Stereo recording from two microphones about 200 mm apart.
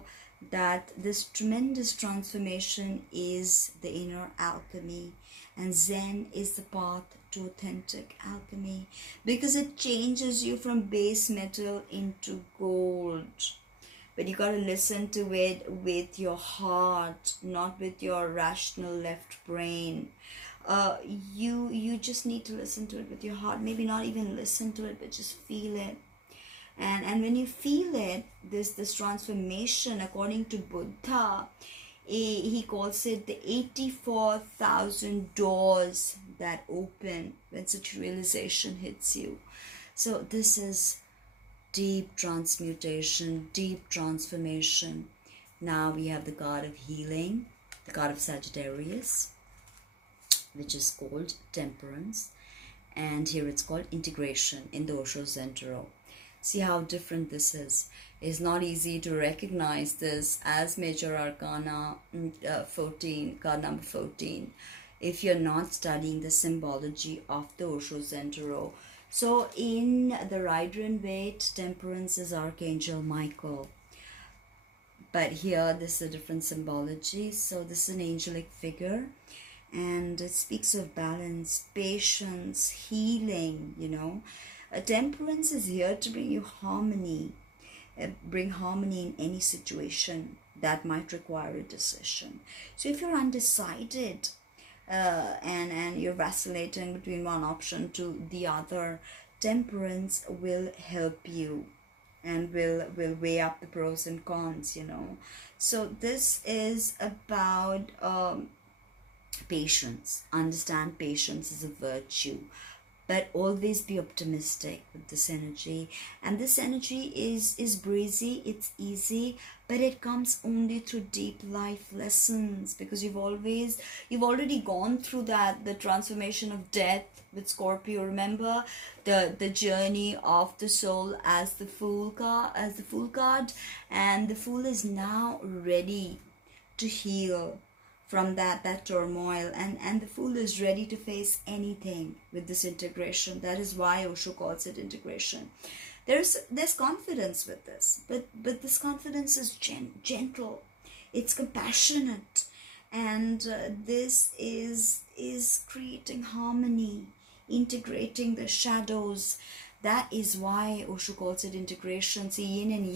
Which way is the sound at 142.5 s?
50° right (ahead or behind).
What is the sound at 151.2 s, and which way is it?
Speech, 50° right (ahead or behind).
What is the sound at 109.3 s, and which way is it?
Speech, 45° right (ahead or behind).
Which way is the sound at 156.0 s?
45° right (ahead or behind).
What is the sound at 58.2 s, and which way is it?
A woman's voice, 50° right (ahead or behind).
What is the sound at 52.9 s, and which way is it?
A woman's voice, 55° right (ahead or behind).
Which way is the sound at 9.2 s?
45° right (ahead or behind).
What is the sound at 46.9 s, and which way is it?
A woman's voice, 50° right (ahead or behind).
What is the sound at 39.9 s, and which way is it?
Speech, 50° right (ahead or behind).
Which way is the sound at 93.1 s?
40° right (ahead or behind).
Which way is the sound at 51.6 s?
55° right (ahead or behind).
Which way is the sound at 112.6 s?
45° right (ahead or behind).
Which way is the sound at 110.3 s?
45° right (ahead or behind).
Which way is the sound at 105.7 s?
45° right (ahead or behind).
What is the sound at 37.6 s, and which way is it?
Speech, 45° right (ahead or behind).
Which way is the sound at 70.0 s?
40° right (ahead or behind).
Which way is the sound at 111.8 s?
40° right (ahead or behind).